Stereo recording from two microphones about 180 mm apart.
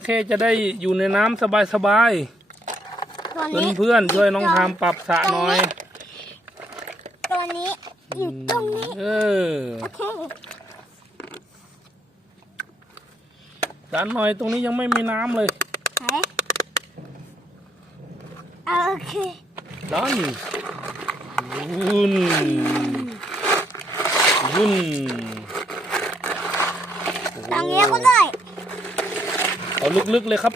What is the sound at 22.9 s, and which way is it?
Crumpling, centre (ahead or behind).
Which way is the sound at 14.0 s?
10° right (ahead or behind).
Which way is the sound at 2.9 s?
25° left (ahead or behind).